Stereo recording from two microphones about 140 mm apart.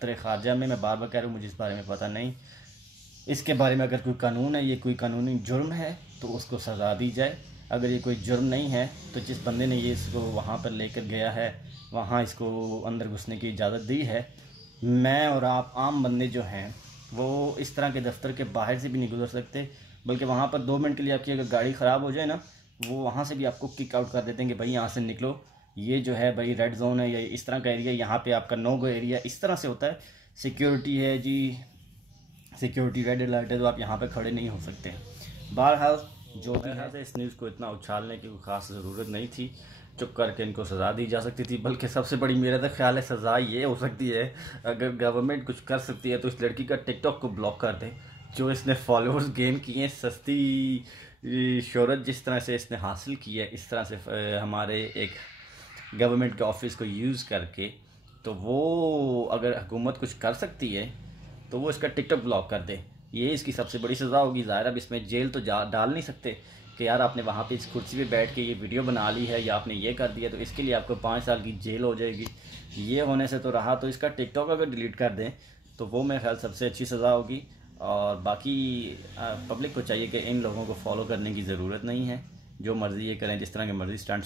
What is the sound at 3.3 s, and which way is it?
Speech, 25° right (ahead or behind).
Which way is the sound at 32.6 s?
25° right (ahead or behind).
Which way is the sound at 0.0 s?
25° right (ahead or behind).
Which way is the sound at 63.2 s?
25° right (ahead or behind).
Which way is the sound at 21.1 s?
25° right (ahead or behind).